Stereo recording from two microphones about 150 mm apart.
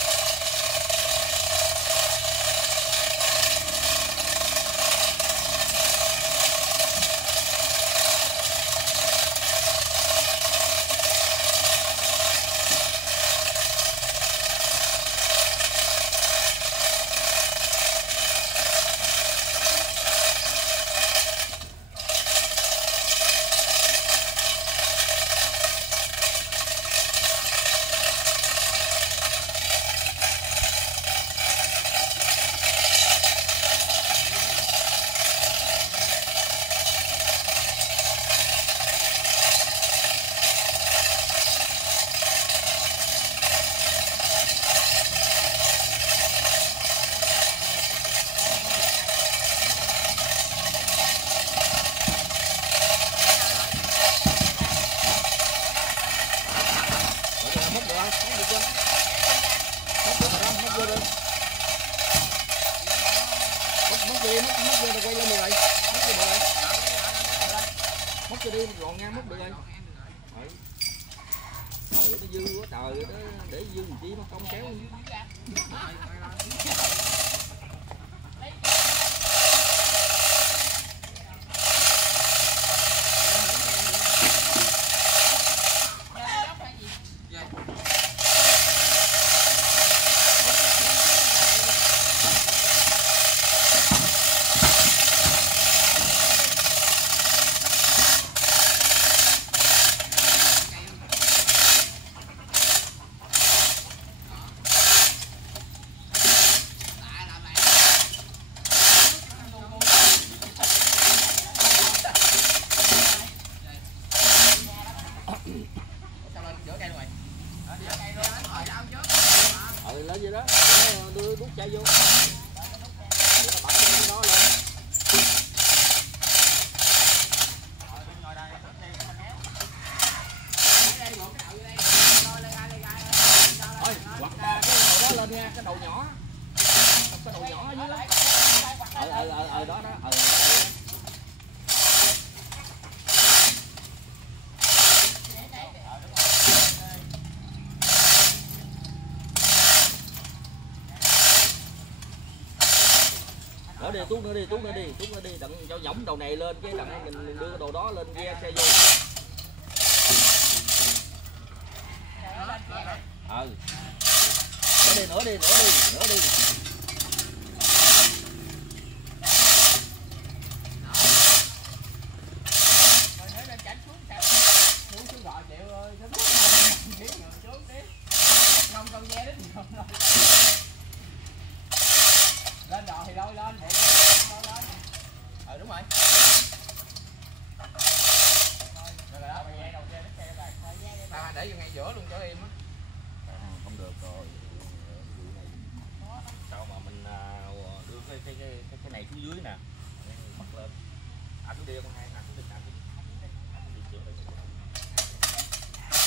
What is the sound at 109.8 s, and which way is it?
Mechanisms, centre (ahead or behind).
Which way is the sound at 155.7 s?
55° right (ahead or behind).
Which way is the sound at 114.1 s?
Centre (ahead or behind).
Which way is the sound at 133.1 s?
Centre (ahead or behind).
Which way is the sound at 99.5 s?
Centre (ahead or behind).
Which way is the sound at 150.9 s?
5° left (ahead or behind).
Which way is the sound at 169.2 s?
Centre (ahead or behind).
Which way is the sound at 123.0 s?
Centre (ahead or behind).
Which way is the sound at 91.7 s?
Centre (ahead or behind).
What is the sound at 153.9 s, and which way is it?
Speech, 45° right (ahead or behind).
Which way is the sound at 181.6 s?
5° left (ahead or behind).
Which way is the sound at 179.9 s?
Centre (ahead or behind).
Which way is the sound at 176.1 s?
Centre (ahead or behind).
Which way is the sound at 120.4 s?
Centre (ahead or behind).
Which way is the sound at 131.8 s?
Centre (ahead or behind).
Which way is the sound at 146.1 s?
Centre (ahead or behind).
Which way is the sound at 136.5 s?
Centre (ahead or behind).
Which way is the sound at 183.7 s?
5° left (ahead or behind).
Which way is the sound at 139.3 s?
55° right (ahead or behind).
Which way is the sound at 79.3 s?
Centre (ahead or behind).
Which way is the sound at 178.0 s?
5° left (ahead or behind).